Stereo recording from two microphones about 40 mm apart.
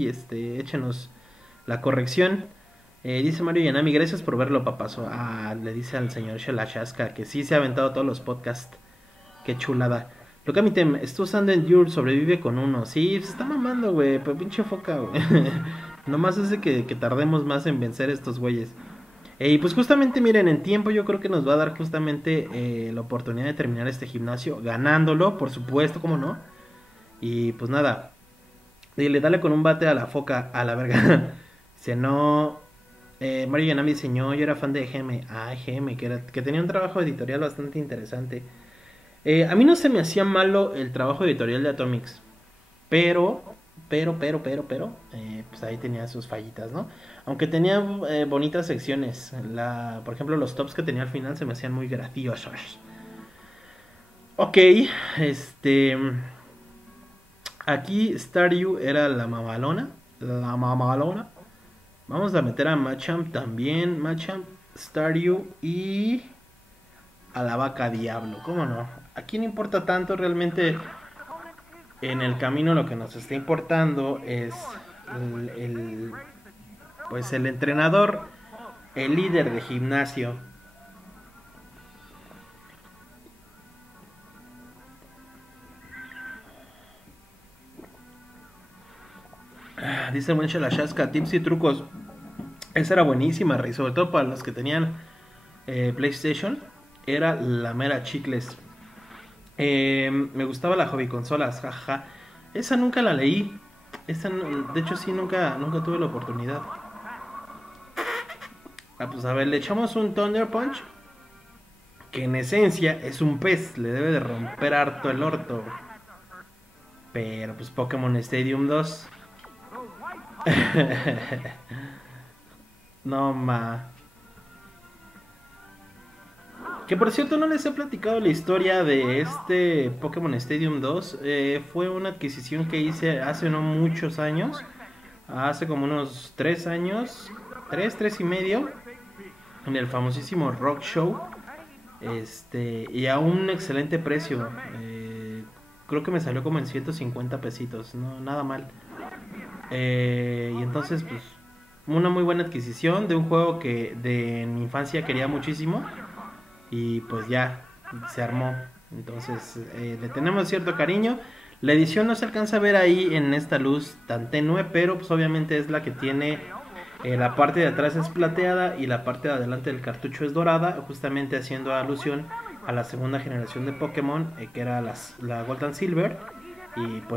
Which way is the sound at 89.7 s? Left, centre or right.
Centre.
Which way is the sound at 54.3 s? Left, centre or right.
Centre.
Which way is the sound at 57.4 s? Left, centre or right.
Centre.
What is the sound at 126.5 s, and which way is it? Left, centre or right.
Speech, centre.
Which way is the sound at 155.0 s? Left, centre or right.
Centre.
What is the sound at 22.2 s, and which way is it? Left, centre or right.
Speech, centre.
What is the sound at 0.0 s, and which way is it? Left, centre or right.
A man's voice, centre.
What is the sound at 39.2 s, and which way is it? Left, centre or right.
Speech, centre.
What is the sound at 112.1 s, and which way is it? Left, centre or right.
Speech, centre.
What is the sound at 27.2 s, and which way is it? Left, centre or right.
Speech, centre.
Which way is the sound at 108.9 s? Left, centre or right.
Centre.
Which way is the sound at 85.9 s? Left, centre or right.
Centre.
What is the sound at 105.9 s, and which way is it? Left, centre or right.
Radio, centre.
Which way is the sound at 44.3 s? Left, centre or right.
Centre.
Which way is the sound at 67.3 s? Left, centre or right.
Centre.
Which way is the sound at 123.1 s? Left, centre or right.
Centre.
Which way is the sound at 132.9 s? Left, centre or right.
Centre.